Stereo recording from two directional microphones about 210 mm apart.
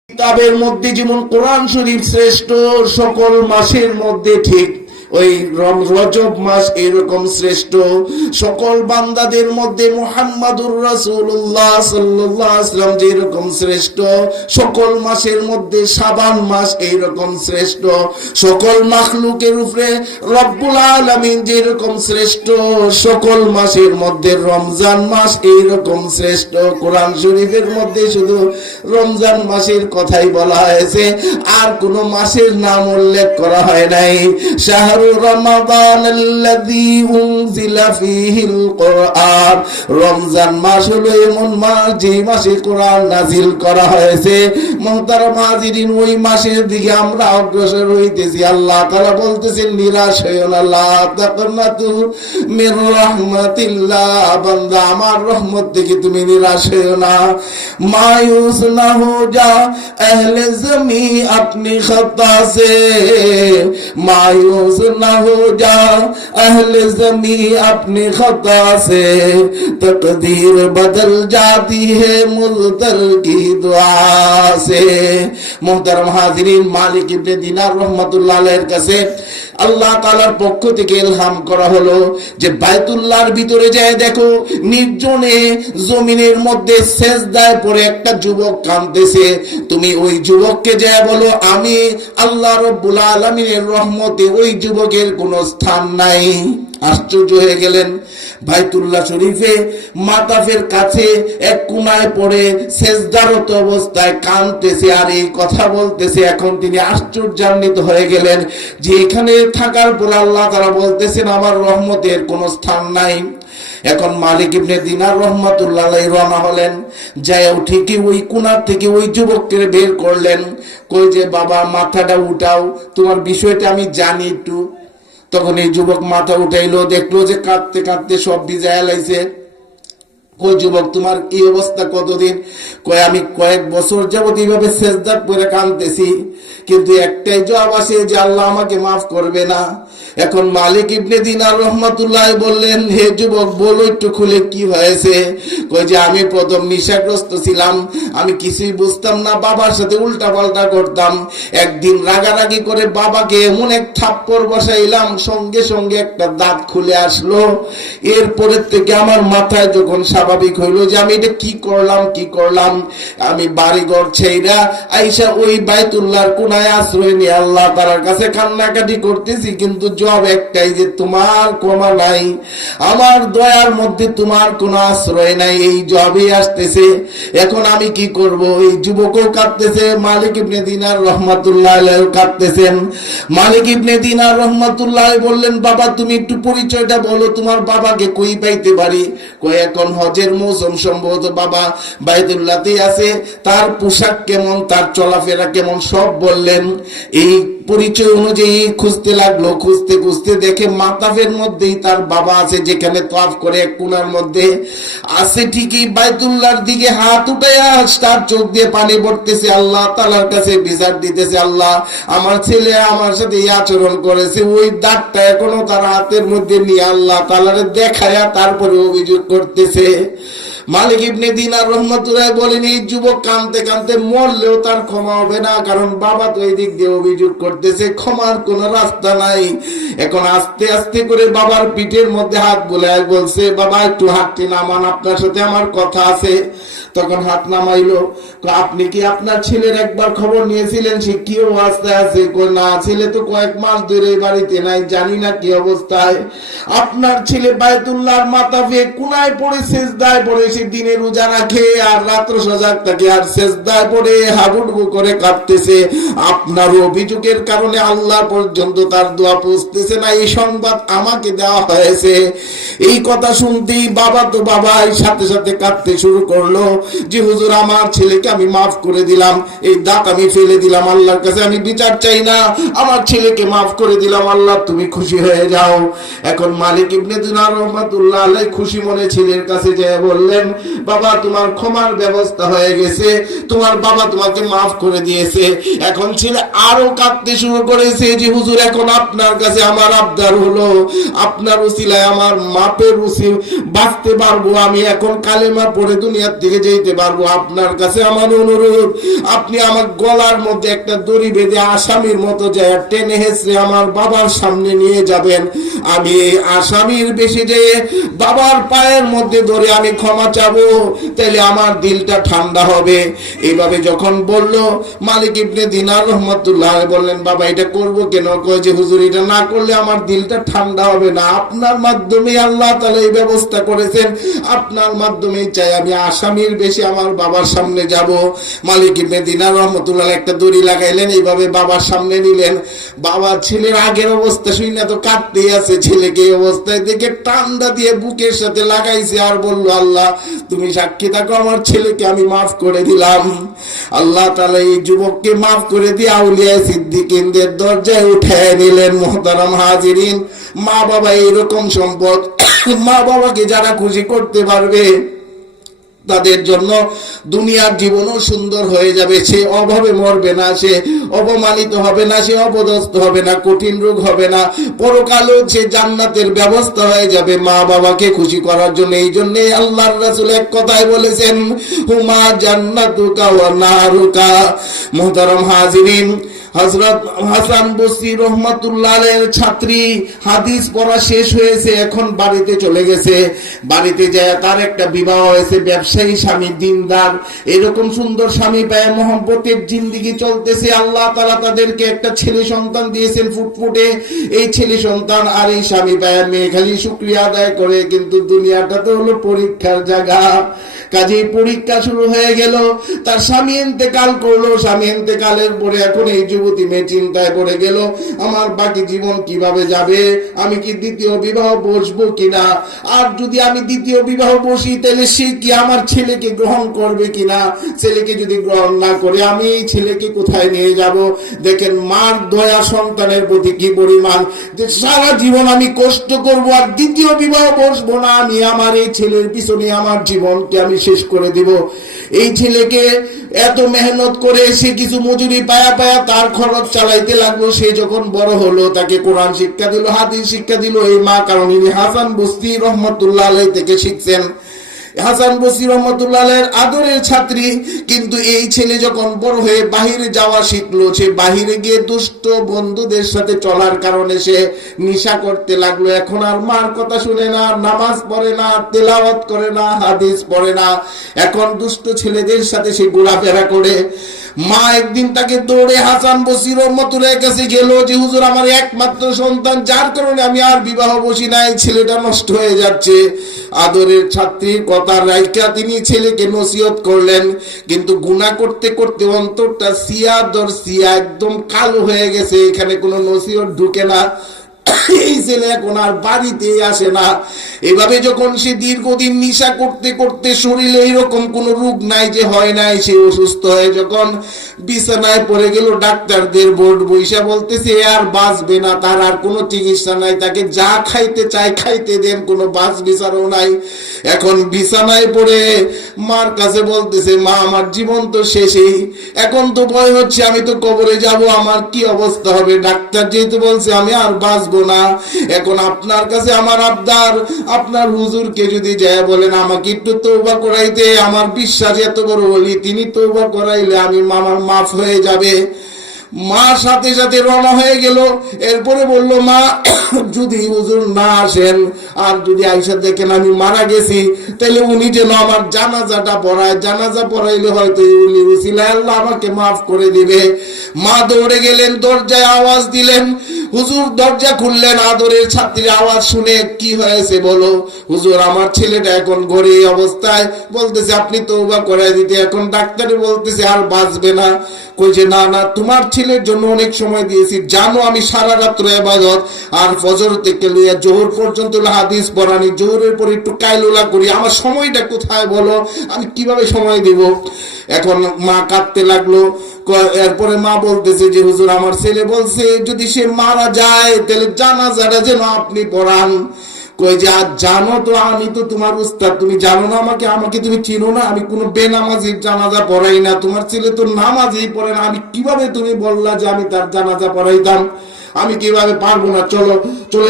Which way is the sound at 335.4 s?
60° right (ahead or behind).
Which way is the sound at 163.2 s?
55° right (ahead or behind).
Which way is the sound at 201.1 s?
55° right (ahead or behind).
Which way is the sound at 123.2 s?
55° right (ahead or behind).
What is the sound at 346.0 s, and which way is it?
Music, 55° right (ahead or behind).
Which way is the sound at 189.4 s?
50° right (ahead or behind).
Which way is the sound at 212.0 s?
50° right (ahead or behind).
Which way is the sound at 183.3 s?
50° right (ahead or behind).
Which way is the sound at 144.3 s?
55° right (ahead or behind).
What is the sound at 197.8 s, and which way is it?
Speech, 55° right (ahead or behind).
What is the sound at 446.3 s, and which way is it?
A man's voice, 45° right (ahead or behind).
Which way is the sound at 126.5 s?
50° right (ahead or behind).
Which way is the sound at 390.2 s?
45° right (ahead or behind).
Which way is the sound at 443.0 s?
20° right (ahead or behind).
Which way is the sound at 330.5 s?
50° right (ahead or behind).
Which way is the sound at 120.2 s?
55° right (ahead or behind).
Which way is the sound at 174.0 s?
55° right (ahead or behind).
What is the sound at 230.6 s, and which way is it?
A man's voice, 60° right (ahead or behind).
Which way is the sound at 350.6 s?
60° right (ahead or behind).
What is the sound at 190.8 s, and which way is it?
Speech, 55° right (ahead or behind).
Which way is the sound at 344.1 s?
60° right (ahead or behind).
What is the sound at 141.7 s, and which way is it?
A man's voice, 55° right (ahead or behind).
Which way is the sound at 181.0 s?
25° right (ahead or behind).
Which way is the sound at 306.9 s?
60° right (ahead or behind).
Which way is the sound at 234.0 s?
30° right (ahead or behind).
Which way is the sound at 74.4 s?
60° right (ahead or behind).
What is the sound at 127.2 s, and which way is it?
Speech, 55° right (ahead or behind).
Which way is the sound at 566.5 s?
55° right (ahead or behind).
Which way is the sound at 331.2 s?
60° right (ahead or behind).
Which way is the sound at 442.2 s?
45° right (ahead or behind).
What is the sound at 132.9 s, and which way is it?
Music, 50° right (ahead or behind).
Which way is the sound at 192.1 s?
50° right (ahead or behind).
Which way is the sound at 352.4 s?
55° right (ahead or behind).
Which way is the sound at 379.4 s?
45° right (ahead or behind).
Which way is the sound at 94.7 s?
55° right (ahead or behind).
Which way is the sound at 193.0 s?
55° right (ahead or behind).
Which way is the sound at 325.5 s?
60° right (ahead or behind).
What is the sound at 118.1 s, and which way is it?
Speech, 55° right (ahead or behind).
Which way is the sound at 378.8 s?
55° right (ahead or behind).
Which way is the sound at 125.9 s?
55° right (ahead or behind).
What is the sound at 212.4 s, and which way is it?
A man's voice, 55° right (ahead or behind).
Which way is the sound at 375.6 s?
55° right (ahead or behind).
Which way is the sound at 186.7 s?
50° right (ahead or behind).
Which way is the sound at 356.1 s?
60° right (ahead or behind).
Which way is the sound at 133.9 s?
60° right (ahead or behind).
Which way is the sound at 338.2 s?
55° right (ahead or behind).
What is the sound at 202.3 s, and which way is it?
Speech, 55° right (ahead or behind).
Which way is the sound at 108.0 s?
55° right (ahead or behind).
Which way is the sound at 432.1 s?
45° right (ahead or behind).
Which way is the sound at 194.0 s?
55° right (ahead or behind).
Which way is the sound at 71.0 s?
55° right (ahead or behind).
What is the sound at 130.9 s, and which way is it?
Speech, 55° right (ahead or behind).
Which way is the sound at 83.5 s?
55° right (ahead or behind).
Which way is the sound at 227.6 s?
55° right (ahead or behind).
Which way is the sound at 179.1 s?
55° right (ahead or behind).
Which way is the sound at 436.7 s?
40° right (ahead or behind).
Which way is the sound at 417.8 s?
45° right (ahead or behind).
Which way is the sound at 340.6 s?
60° right (ahead or behind).